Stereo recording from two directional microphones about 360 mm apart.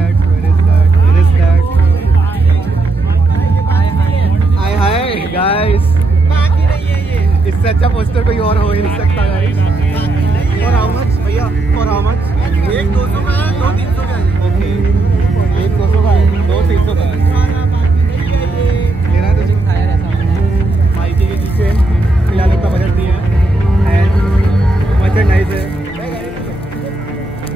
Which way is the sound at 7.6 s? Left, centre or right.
Centre.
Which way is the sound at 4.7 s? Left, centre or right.
Centre.